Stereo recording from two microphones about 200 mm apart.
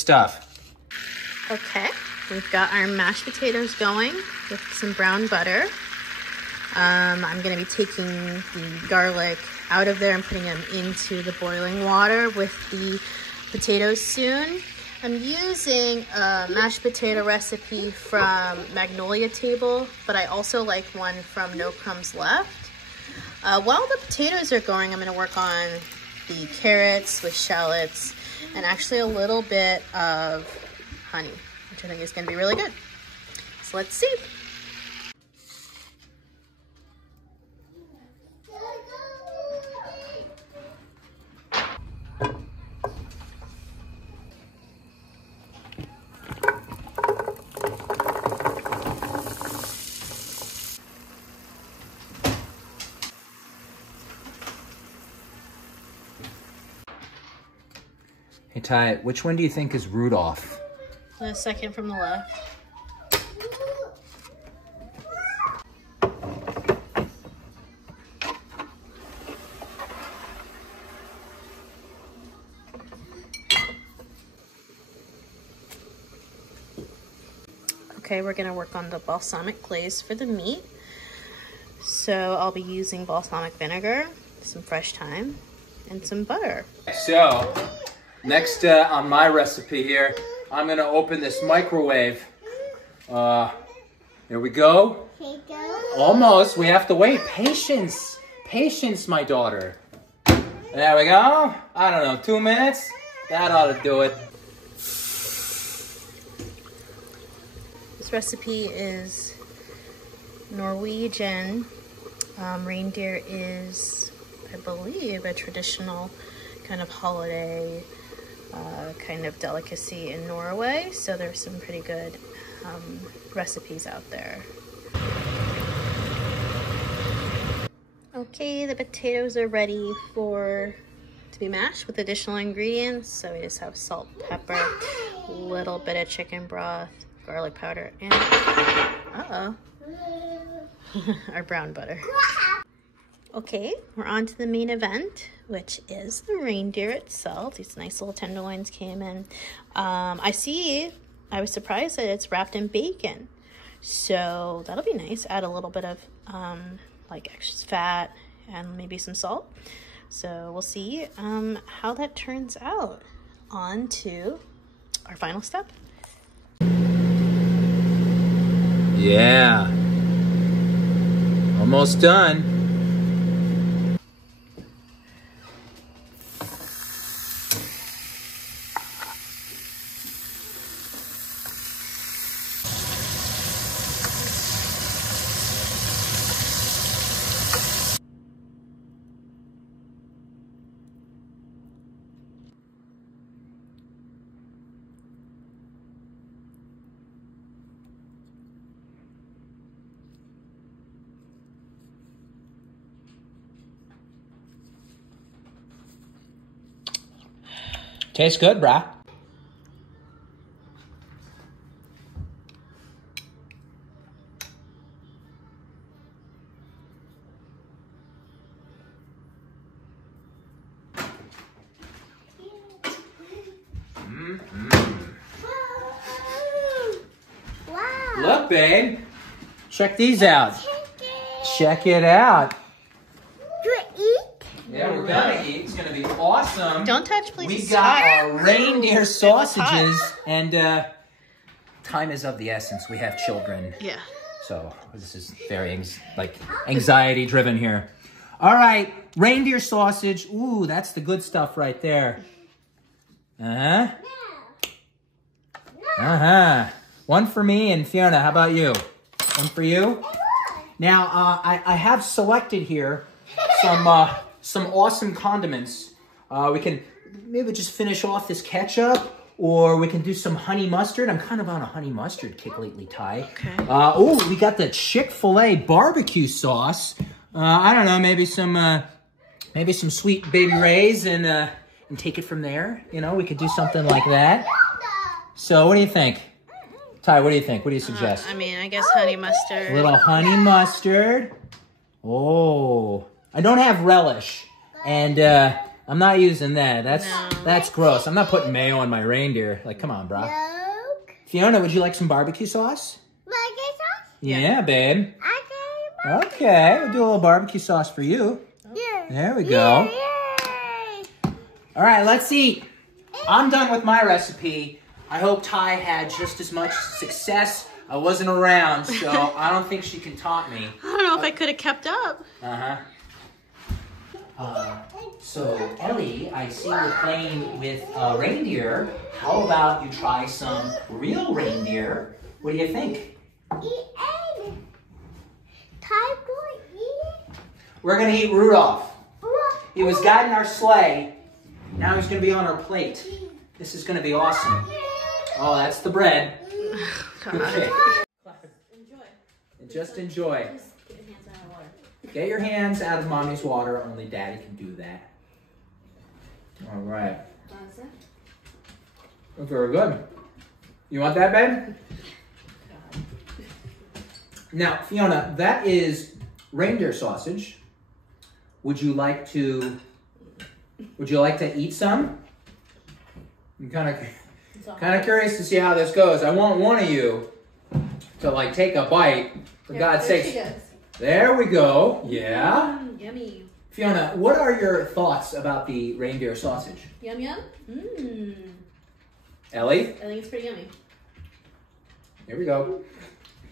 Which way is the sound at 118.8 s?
5° right (ahead or behind).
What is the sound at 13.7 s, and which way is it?
A woman's voice, 15° right (ahead or behind).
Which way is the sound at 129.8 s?
20° right (ahead or behind).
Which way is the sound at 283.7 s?
50° left (ahead or behind).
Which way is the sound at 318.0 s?
Centre (ahead or behind).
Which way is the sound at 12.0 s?
5° right (ahead or behind).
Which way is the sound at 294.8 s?
35° left (ahead or behind).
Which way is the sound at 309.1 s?
15° left (ahead or behind).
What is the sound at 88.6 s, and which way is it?
Speech, centre (ahead or behind).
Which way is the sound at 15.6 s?
15° right (ahead or behind).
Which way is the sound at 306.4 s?
20° left (ahead or behind).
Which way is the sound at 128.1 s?
5° right (ahead or behind).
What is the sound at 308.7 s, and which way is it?
Babbling, 5° left (ahead or behind).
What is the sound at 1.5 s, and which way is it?
Frying, centre (ahead or behind).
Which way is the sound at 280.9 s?
30° left (ahead or behind).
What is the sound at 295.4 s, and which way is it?
Speech, 25° left (ahead or behind).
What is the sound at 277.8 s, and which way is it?
Speech, 20° left (ahead or behind).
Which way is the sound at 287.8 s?
Centre (ahead or behind).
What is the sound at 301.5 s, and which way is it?
Speech, 45° left (ahead or behind).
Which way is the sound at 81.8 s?
5° right (ahead or behind).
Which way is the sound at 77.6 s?
5° right (ahead or behind).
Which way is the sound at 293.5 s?
30° left (ahead or behind).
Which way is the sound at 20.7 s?
10° right (ahead or behind).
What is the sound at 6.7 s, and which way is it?
A woman's voice, 10° right (ahead or behind).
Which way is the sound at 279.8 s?
50° left (ahead or behind).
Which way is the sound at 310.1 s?
Centre (ahead or behind).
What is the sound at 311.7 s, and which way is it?
Speech, 30° left (ahead or behind).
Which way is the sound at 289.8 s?
45° left (ahead or behind).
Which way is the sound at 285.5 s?
20° left (ahead or behind).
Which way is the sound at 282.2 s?
15° left (ahead or behind).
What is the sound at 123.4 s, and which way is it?
Speech, 5° right (ahead or behind).